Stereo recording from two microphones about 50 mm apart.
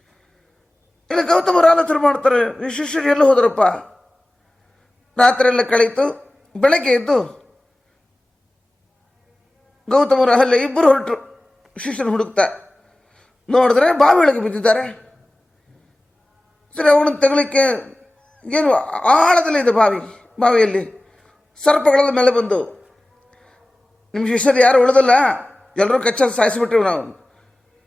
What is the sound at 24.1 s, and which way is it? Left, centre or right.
Speech, centre.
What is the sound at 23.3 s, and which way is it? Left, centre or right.
Music, centre.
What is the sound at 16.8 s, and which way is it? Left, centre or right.
A man's voice, left.